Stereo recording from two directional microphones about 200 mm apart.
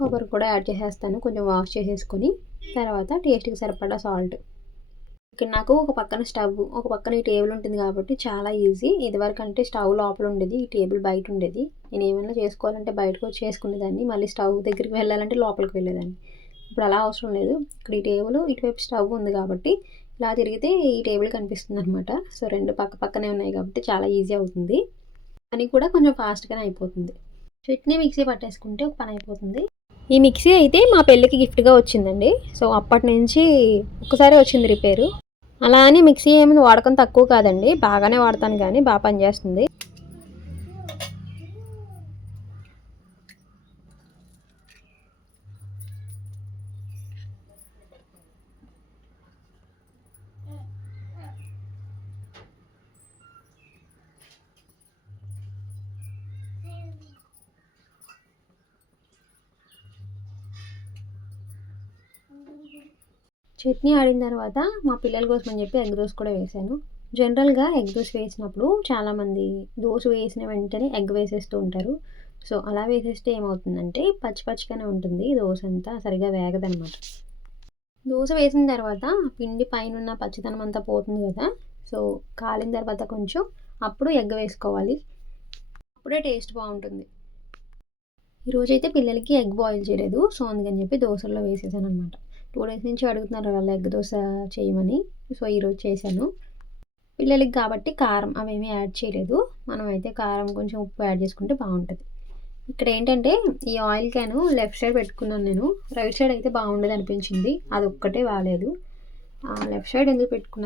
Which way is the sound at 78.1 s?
20° left (ahead or behind).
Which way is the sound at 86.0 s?
25° left (ahead or behind).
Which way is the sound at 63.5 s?
20° left (ahead or behind).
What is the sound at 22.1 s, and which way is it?
A woman's voice, 25° left (ahead or behind).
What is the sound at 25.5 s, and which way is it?
A woman's voice, 25° left (ahead or behind).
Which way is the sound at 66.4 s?
25° left (ahead or behind).